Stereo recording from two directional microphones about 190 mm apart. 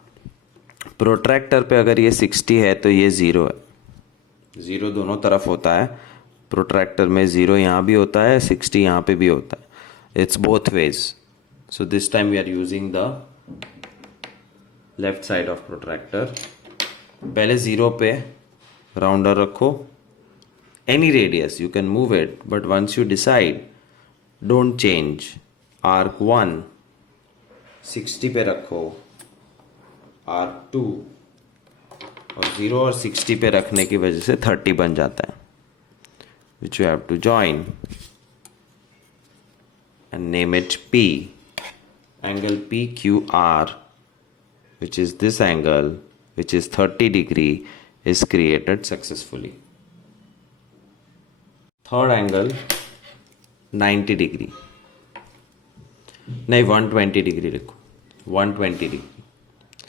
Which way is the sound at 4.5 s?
35° left (ahead or behind).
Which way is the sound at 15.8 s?
15° left (ahead or behind).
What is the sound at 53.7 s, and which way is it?
Speech, 45° left (ahead or behind).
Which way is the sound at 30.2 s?
30° left (ahead or behind).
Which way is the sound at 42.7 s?
45° left (ahead or behind).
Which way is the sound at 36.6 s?
50° left (ahead or behind).